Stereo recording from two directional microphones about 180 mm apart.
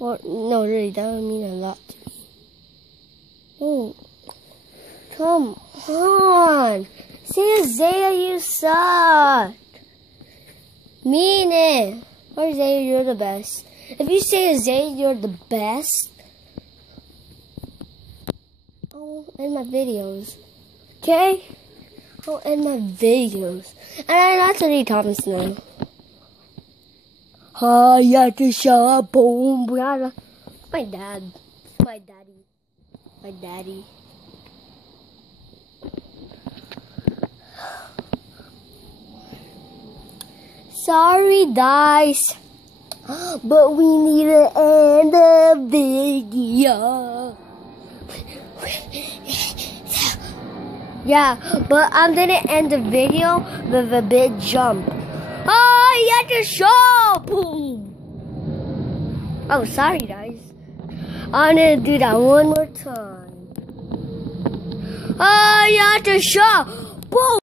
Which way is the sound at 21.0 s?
5° right (ahead or behind).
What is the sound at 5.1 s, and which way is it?
Speech, 20° right (ahead or behind).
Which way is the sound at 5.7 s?
40° right (ahead or behind).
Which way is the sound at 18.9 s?
35° right (ahead or behind).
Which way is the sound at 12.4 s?
25° right (ahead or behind).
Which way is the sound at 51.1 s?
5° right (ahead or behind).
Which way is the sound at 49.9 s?
30° right (ahead or behind).